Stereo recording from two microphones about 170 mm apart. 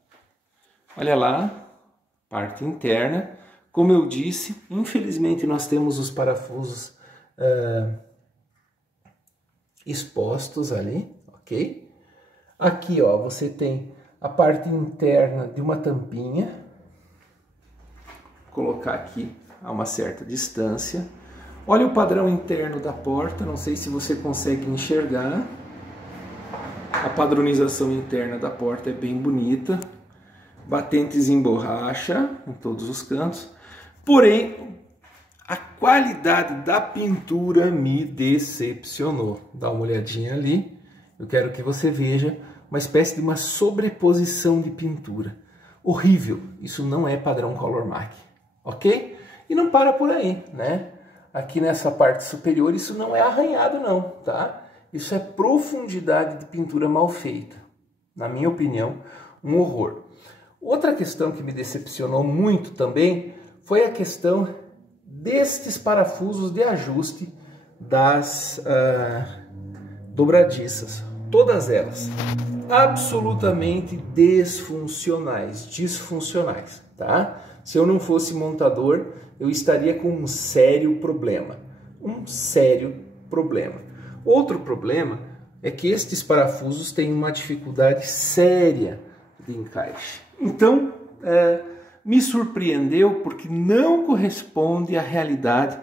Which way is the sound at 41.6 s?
15° left (ahead or behind).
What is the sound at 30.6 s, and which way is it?
Speech, 10° left (ahead or behind).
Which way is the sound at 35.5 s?
10° left (ahead or behind).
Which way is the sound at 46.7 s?
20° left (ahead or behind).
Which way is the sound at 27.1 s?
5° left (ahead or behind).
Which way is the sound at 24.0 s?
10° left (ahead or behind).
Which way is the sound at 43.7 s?
20° left (ahead or behind).